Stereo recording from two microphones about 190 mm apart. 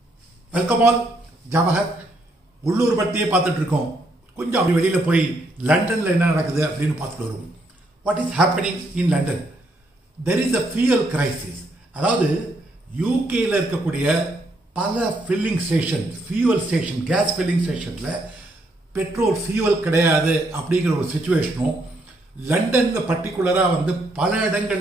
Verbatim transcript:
Welcome all. Jawahar உள்ளூர் பற்றியே பார்த்துட்டு இருக்கோம். கொஞ்சம் அப்படி வெளியில் போய் லண்டனில் என்ன நடக்குது அப்படின்னு பார்த்துட்டு வருவோம். What is happening in London? There is a fuel crisis. அதாவது யூகேயில் இருக்கக்கூடிய பல filling station, fuel station, case filling ஸ்டேஷனில் பெட்ரோல் ஃபியூவல் கிடையாது அப்படிங்கிற ஒரு சிச்சுவேஷனும் லண்டனில் பர்டிகுலராக வந்து பல இடங்கள்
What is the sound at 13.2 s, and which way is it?
A man's voice, 10° right (ahead or behind).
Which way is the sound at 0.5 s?
10° right (ahead or behind).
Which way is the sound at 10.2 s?
10° right (ahead or behind).